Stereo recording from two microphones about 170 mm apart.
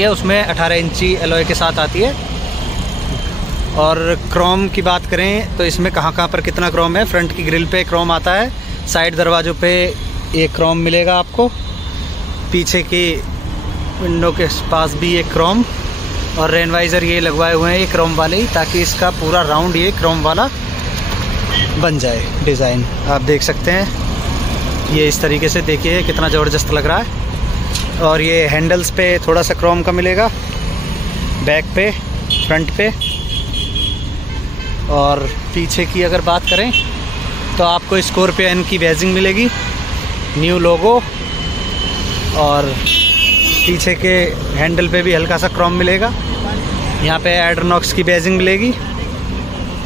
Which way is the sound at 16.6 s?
5° left (ahead or behind).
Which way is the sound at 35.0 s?
10° left (ahead or behind).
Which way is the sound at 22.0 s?
40° left (ahead or behind).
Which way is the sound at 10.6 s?
45° left (ahead or behind).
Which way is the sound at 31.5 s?
5° left (ahead or behind).